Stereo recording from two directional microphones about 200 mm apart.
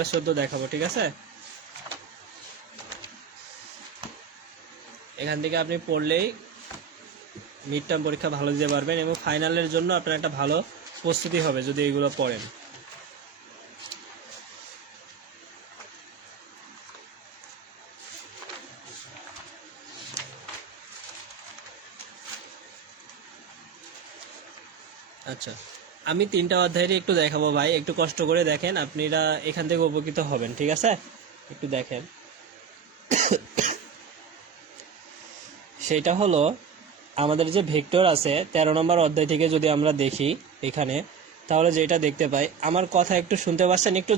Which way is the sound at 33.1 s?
35° right (ahead or behind).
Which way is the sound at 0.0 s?
55° right (ahead or behind).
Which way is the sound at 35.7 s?
35° right (ahead or behind).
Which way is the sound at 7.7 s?
55° right (ahead or behind).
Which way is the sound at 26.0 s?
60° right (ahead or behind).